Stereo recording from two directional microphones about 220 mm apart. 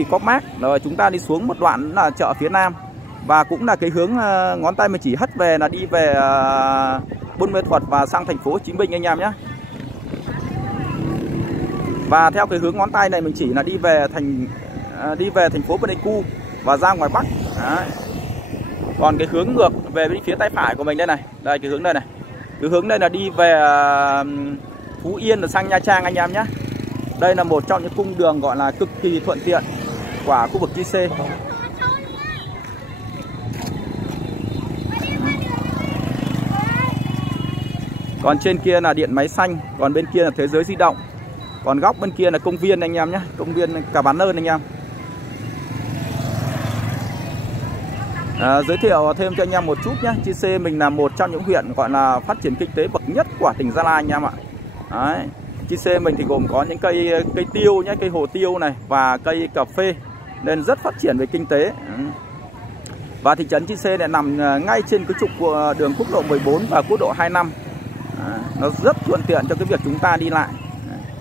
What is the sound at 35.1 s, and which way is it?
Clip-clop, 40° right (ahead or behind).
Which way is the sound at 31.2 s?
50° right (ahead or behind).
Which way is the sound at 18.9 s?
5° right (ahead or behind).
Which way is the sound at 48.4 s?
10° right (ahead or behind).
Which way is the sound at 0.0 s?
10° right (ahead or behind).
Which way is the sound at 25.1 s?
10° right (ahead or behind).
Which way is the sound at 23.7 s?
10° right (ahead or behind).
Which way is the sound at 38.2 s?
5° right (ahead or behind).